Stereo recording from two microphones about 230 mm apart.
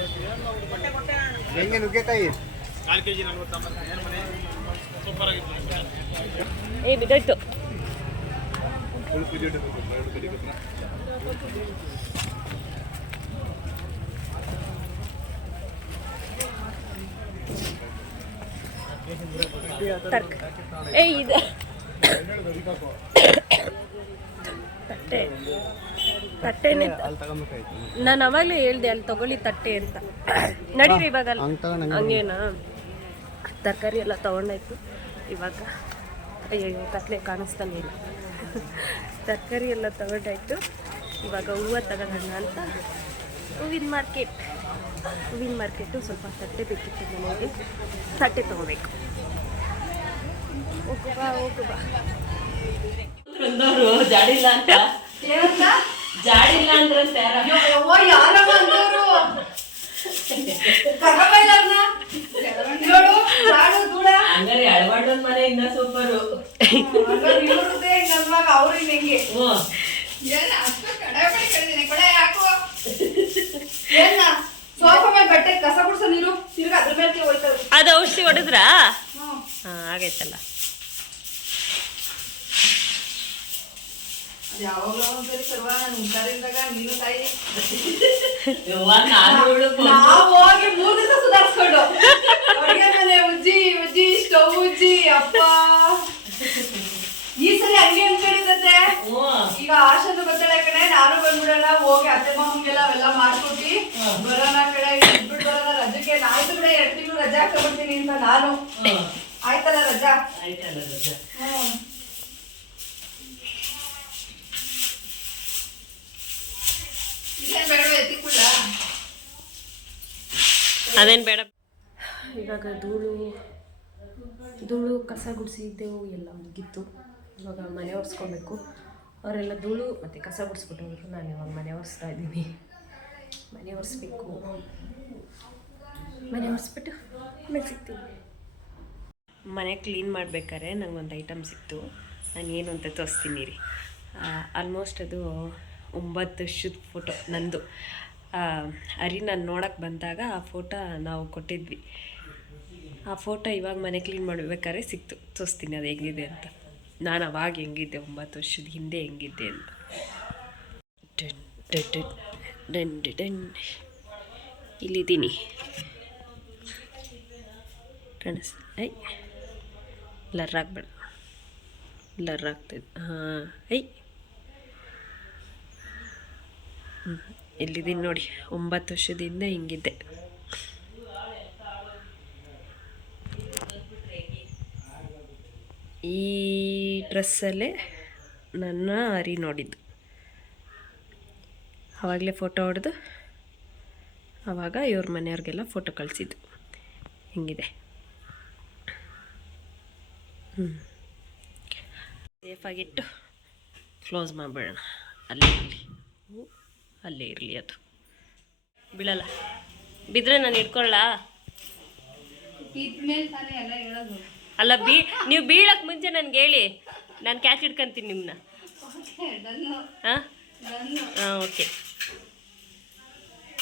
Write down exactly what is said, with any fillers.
ಹೆಂಗೆ ನುಗ್ಗೆಕಾಯಿ ಕಾಲು K G ನಲ್ವತ್ತೊಂಬತ್ತು ಏನು ಮನೆ ಸೂಪರ್ ಆಗಿತ್ತು. ಏ ಬಿದ್ದೋಯ್ತು. ಏ ಇದು ತಟ್ಟೆ ತಟ್ಟೆನೇ ನಾನು ಅವಾಗಲೇ ಹೇಳ್ದೆ ಅಲ್ಲಿ ತಗೊಳ್ಳಿ ತಟ್ಟೆ ಅಂತ. ನಡೀರಿ ಇವಾಗ ಹಂಗೇನಾ ತರಕಾರಿ ಎಲ್ಲ ತೊಗೊಂಡಾಯ್ತು. ಇವಾಗ ಅಯ್ಯೋ ಕತ್ಲೆ ಕಾಣಿಸ್ತಾನೆ ಇಲ್ಲ. ತರಕಾರಿ ಎಲ್ಲ ತೊಗೊಂಡಾಯ್ತು. ಇವಾಗ ಹೂವು ತಗೋಣ ಅಂತ ಹೂವಿನ ಮಾರ್ಕೆಟ್ ಹೂವಿನ ಮಾರ್ಕೆಟು ಸ್ವಲ್ಪ ತಟ್ಟೆ ಬೇಕಿತ್ತು ಮನೆಗೆ. ತಟ್ಟೆ ತೊಗೋಬೇಕು. ಓಕೆ ಬಾ ಓಕೆ ಬಾ ಜಾಡಿಲ್ಲ ಅಂತ ಜಾಡಿಲ್ಲ ಅಂದ್ರಂತೆ ಹಂಗಾರೆ ಅಳವಾಡೊಂದ್ ಮನೆ ಇನ್ನ ಸೂಪರು. ಕಸ ಗುಡ್ಸೋ ನೀರು ತಿರ್ಗ ಅದ್ರ ಮೇಲೆ ಹೋಯ್ತವೆ. ಅದು ಔಷಧಿ ಹೊಡೆದ್ರಾ? ಹಾ ಆಗೈತಲ್ಲ. ಯಾವಾಗಲೂ ಒಂದ್ಸರಿ ಸರ್ವ ನಿಂತಾರಿಂದಾಗ ನೀನು ತಾಯಿ ನಾವು ಹೋಗಿ ಮೂರ್ ದಿವಸ ಸುಧಾರಿಸ್ಕೊಂಡು ಅಡುಗೆ ಮನೆ ಉಜ್ಜಿ ಉಜ್ಜಿ ಸ್ಟವ್ ಉಜ್ಜಿ ಅಪ್ಪ ಈ ಸರಿ ಹಂಗೆ ಅನ್ಕೊಂಡಿದ್ದೆ. ಈಗ ಆಶಾನು ಬರ್ತಡೆ ಕಡೆ ನಾನು ಬಂದ್ಬಿಡೋಣ ಹೋಗಿ ಅತ್ತೆ ಮಾಮಗೆಲ್ಲ ಅವೆಲ್ಲ ಮಾಡ್ಕೊಟ್ಟಿ ಬರೋಣ ಕಡೆ ಇಟ್ಬಿಟ್ಟು ಬರೋಣ ರಜಕ್ಕೆ. ನಾಯ್ತು ಕಡೆ ಎರಡು ತಿಂಗಳು ರಜಾ ಹಾಕೊಬಿಡ್ತೀನಿ ಅಂತ ನಾನು. ಆಯ್ತಲ್ಲ ರಜಾ? ಆಯ್ತಲ್ಲ ರಜಾ. ಹ್ಮ್ ಅದೇನು ಬೇಡ. ಇವಾಗ ಧೂಳು ಧೂಳು ಕಸ ಗುಡಿಸಿದ್ದೆವು ಎಲ್ಲ ಮುಗಿತ್ತು. ಇವಾಗ ಮನೆ ಒರೆಸ್ಕೊಬೇಕು. ಅವರೆಲ್ಲ ಧೂಳು ಮತ್ತು ಕಸ ಗುಡಿಸ್ಬಿಟ್ಟು ಹೋದ್ರು. ನಾನು ಇವಾಗ ಮನೆ ಒರೆಸ್ತಾ ಇದ್ದೀನಿ. ಮನೆ ಒರೆಸ್ಬೇಕು. ಮನೆ ಒರೆಸ್ಬಿಟ್ಟು ಆಮೇಲೆ ಸಿಗ್ತೀನಿ. ಮನೆ ಕ್ಲೀನ್ ಮಾಡ್ಬೇಕಾದ್ರೆ ನಂಗೊಂದು ಐಟಮ್ ಸಿಕ್ತು. ನಾನು ಏನು ಅಂತ ತೋರಿಸ್ತೀನಿ ರೀ. ಆಲ್ಮೋಸ್ಟ್ ಅದು ಒಂಬತ್ತು ವರ್ಷದ ಫೋಟೋ ನಂದು. ಅರಿ ನಾನು ನೋಡೋಕ್ಕೆ ಬಂದಾಗ ಆ ಫೋಟೋ ನಾವು ಕೊಟ್ಟಿದ್ವಿ. ಆ ಫೋಟೋ ಇವಾಗ ಮನೆ ಕ್ಲೀನ್ ಮಾಡಬೇಕಾದ್ರೆ ಸಿಕ್ತು. ತೋರಿಸ್ತೀನಿ ಅದು ಹೆಂಗಿದೆ ಅಂತ. ನಾನು ಅವಾಗ ಹೆಂಗಿದ್ದೆ, ಒಂಬತ್ತು ವರ್ಷದ ಹಿಂದೆ ಹೆಂಗಿದ್ದೆ ಅಂತ. Done done done ಇಲ್ಲಿದ್ದೀನಿ. ಕಾಣಿಸ್ I blur ಆಗಬೇಡ. Blur ಆಗ್ತದೆ. ಹಾಂ ಐ ಹ್ಞೂ ಇಲ್ಲಿದ್ದೀನಿ ನೋಡಿ. ಒಂಬತ್ತು ವರ್ಷದಿಂದ ಹಿಂಗಿದ್ದೆ. ಈ ಡ್ರೆಸ್ಸಲ್ಲೇ ನನ್ನ ಅರಿ ನೋಡಿದ್ದು. ಆವಾಗಲೇ ಫೋಟೋ ಹೊಡೆದು ಆವಾಗ ಇವ್ರ ಮನೆಯವ್ರಿಗೆಲ್ಲ ಫೋಟೋ ಕಳಿಸಿದ್ದು. ಹಿಂಗಿದೆ. ಹ್ಞೂ ಸೇಫಾಗಿಟ್ಟು ಕ್ಲೋಸ್ ಮಾಡಿಬಿಡೋಣ. ಅಲ್ಲೇ ಇರಲಿ ಅಲ್ಲೇ ಇರಲಿ. ಅದು ಬೀಳಲ್ಲ. ಬಿದ್ದರೆ ನಾನು ಇಟ್ಕೊಳ್ಳ ಅಲ್ಲ. ಬೀ ನೀವು ಬೀಳಕ್ಕೆ ಮುಂಚೆ ನನಗೆ ಹೇಳಿ, ನಾನು ಕ್ಯಾಚ್ ಹಿಡ್ಕೊಂತೀನಿ ನಿಮ್ಮನ್ನ. ಹಾಂ ಹಾಂ ಓಕೆ.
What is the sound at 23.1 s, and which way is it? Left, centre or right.
Cough, centre.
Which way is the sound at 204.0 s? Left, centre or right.
Centre.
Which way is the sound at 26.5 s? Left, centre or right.
Centre.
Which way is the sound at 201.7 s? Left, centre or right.
Centre.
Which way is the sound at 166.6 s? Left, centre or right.
Centre.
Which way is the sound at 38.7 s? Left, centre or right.
Centre.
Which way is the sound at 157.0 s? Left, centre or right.
Centre.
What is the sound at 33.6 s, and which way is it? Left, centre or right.
A woman's voice, centre.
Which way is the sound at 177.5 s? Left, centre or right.
Centre.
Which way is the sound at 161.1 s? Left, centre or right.
Centre.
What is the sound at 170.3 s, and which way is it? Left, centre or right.
Speech, centre.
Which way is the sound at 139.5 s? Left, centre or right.
Centre.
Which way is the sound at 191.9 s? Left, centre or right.
Centre.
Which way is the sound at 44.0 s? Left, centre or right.
Centre.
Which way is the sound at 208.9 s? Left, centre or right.
Centre.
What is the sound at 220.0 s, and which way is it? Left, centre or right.
Speech, centre.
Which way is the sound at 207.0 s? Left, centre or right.
Centre.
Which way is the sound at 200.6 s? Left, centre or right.
Centre.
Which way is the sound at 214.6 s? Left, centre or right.
Centre.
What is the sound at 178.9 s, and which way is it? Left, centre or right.
Speech, centre.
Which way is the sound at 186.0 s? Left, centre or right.
Centre.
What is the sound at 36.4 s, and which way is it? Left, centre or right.
A woman's voice, centre.